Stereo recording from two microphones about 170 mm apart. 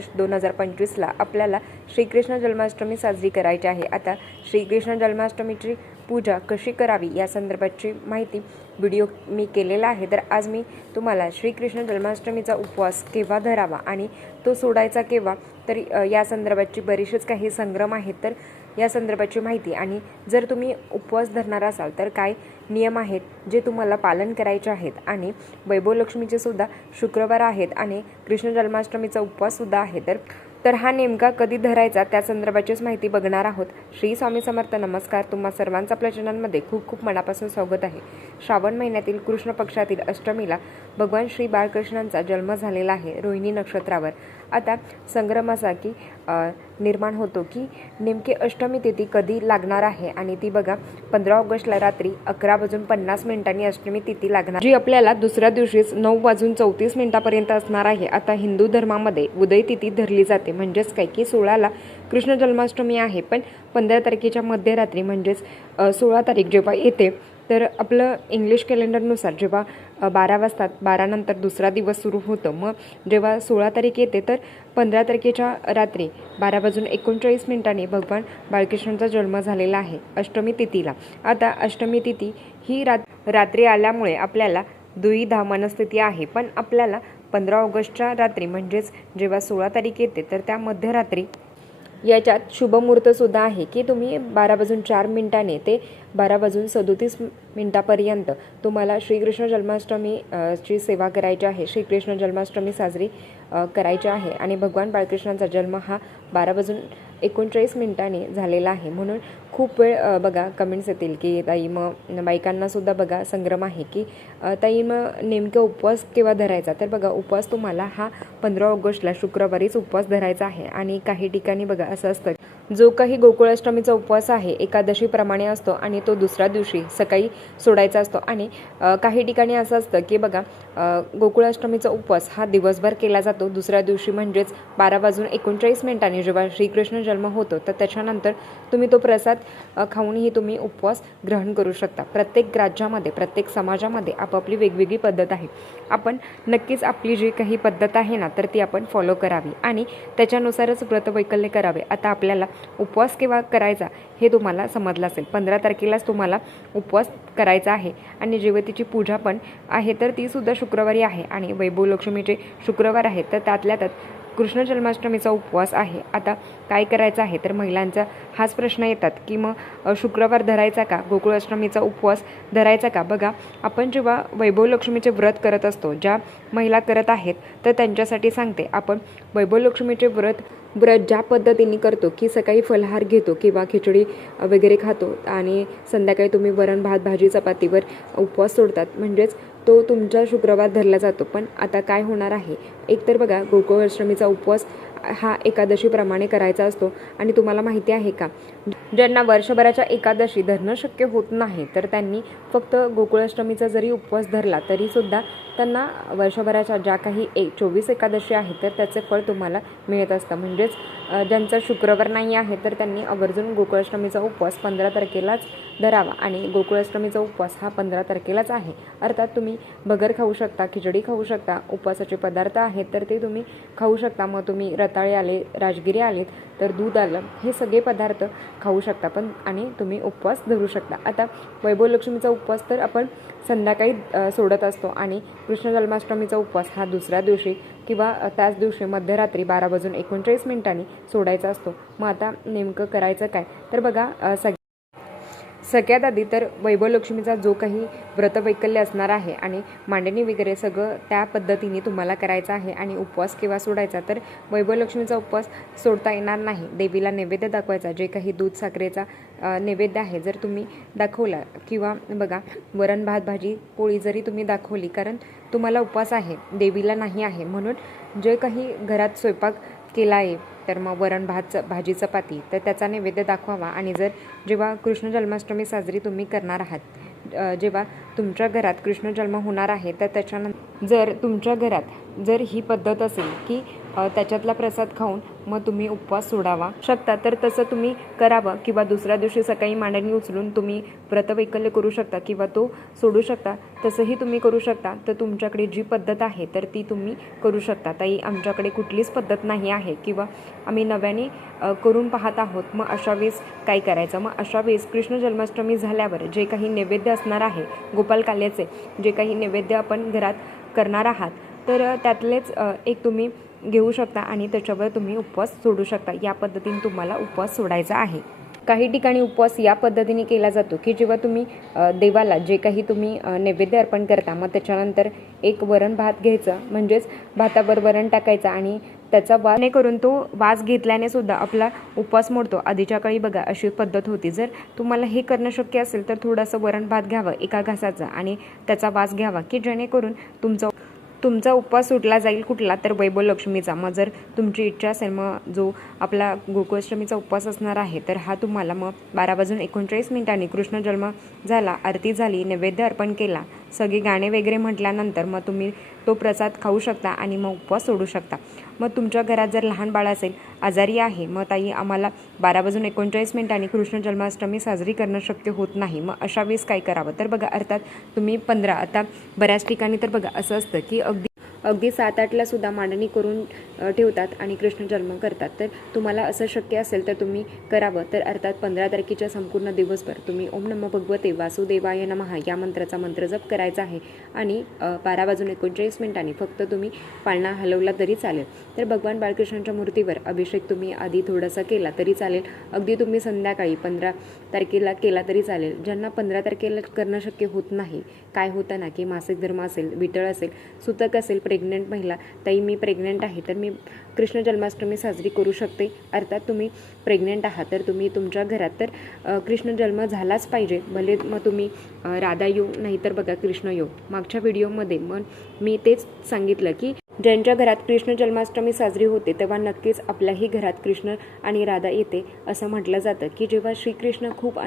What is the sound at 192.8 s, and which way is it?
A woman's voice, centre (ahead or behind).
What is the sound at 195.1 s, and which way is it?
A woman's voice, centre (ahead or behind).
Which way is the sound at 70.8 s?
Centre (ahead or behind).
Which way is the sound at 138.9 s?
25° right (ahead or behind).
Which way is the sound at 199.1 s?
25° right (ahead or behind).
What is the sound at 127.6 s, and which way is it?
A woman's voice, 20° right (ahead or behind).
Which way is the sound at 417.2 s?
10° left (ahead or behind).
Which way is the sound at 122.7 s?
20° right (ahead or behind).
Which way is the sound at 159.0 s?
5° right (ahead or behind).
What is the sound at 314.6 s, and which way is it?
A woman's voice, 10° right (ahead or behind).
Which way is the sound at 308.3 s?
35° left (ahead or behind).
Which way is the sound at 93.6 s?
10° left (ahead or behind).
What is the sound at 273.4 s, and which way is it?
A woman's voice, 20° right (ahead or behind).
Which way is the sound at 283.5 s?
5° right (ahead or behind).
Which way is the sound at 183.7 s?
Centre (ahead or behind).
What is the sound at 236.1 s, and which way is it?
A woman's voice, 20° right (ahead or behind).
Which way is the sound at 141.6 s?
20° right (ahead or behind).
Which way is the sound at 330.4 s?
5° right (ahead or behind).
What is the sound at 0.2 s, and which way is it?
A woman's voice, centre (ahead or behind).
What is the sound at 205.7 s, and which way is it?
A woman's voice, 25° right (ahead or behind).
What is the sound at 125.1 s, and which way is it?
A woman's voice, 20° right (ahead or behind).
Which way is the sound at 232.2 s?
15° right (ahead or behind).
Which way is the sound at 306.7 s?
35° left (ahead or behind).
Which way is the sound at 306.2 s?
35° left (ahead or behind).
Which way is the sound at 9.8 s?
5° right (ahead or behind).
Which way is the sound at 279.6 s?
5° right (ahead or behind).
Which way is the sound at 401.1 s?
Centre (ahead or behind).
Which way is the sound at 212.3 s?
20° right (ahead or behind).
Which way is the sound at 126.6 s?
Centre (ahead or behind).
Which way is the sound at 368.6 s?
5° left (ahead or behind).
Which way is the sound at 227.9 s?
20° right (ahead or behind).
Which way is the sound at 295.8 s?
10° right (ahead or behind).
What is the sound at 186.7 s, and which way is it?
A woman's voice, 15° right (ahead or behind).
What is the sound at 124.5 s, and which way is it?
A woman's voice, 5° left (ahead or behind).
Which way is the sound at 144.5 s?
Centre (ahead or behind).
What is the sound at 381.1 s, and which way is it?
A woman's voice, centre (ahead or behind).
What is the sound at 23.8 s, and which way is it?
A woman's voice, 5° right (ahead or behind).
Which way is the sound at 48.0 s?
Centre (ahead or behind).